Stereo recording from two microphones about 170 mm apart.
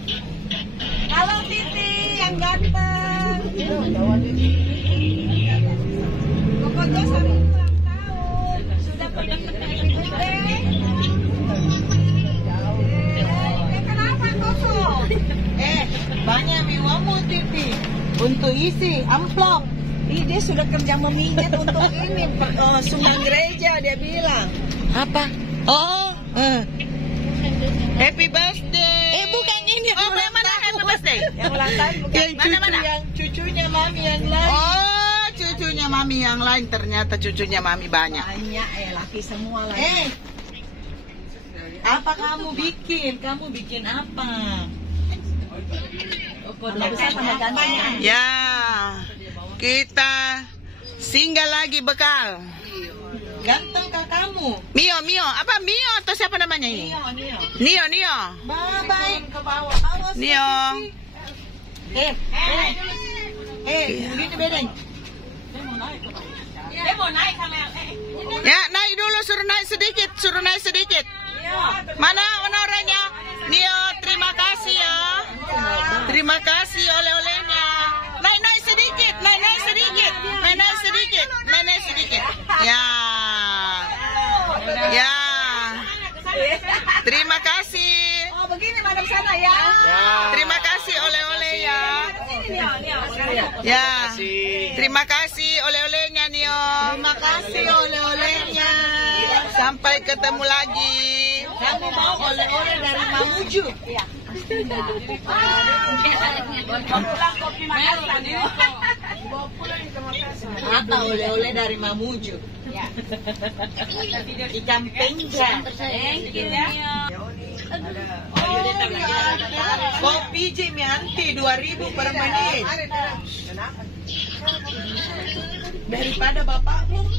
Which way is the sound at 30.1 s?
65° right (ahead or behind).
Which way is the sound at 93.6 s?
Centre (ahead or behind).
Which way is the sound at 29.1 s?
45° right (ahead or behind).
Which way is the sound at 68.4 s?
5° right (ahead or behind).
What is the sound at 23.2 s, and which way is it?
Vehicle, 70° right (ahead or behind).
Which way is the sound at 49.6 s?
Centre (ahead or behind).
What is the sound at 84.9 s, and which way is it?
Music, centre (ahead or behind).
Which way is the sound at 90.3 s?
Centre (ahead or behind).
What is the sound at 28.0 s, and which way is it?
Speech, 10° left (ahead or behind).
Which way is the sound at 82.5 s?
Centre (ahead or behind).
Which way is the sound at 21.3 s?
70° right (ahead or behind).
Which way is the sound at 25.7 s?
35° right (ahead or behind).